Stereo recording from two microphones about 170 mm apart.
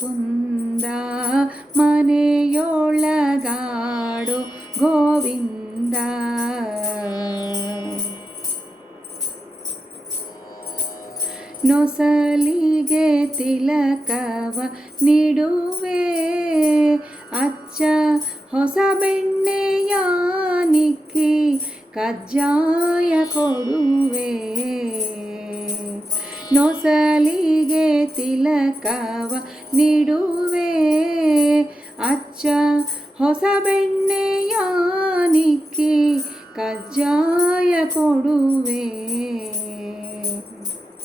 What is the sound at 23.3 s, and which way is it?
Music, 25° left (ahead or behind).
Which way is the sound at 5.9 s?
5° right (ahead or behind).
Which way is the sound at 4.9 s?
5° right (ahead or behind).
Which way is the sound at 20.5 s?
5° right (ahead or behind).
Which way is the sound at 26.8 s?
5° right (ahead or behind).